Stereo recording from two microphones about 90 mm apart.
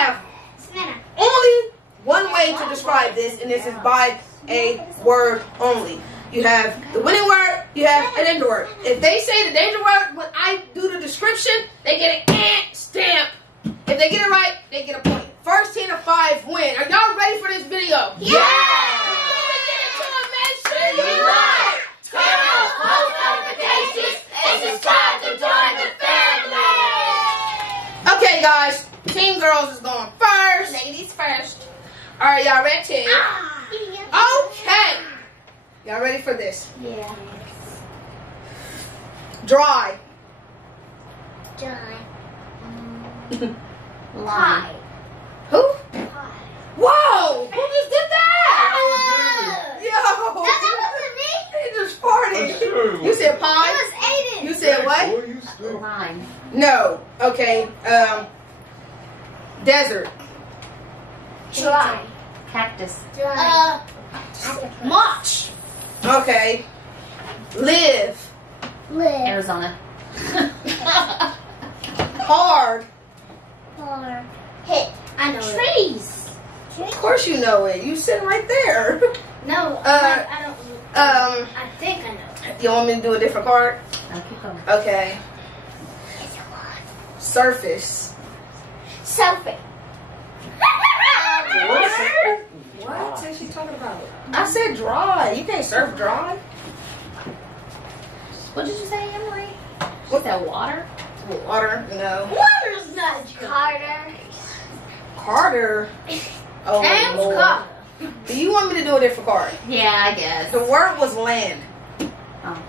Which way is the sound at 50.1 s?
20° left (ahead or behind).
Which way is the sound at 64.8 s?
20° right (ahead or behind).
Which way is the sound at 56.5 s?
15° left (ahead or behind).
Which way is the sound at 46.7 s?
20° left (ahead or behind).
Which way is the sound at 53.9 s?
20° left (ahead or behind).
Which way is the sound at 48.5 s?
20° left (ahead or behind).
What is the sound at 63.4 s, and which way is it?
Speech, 15° right (ahead or behind).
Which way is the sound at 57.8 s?
15° right (ahead or behind).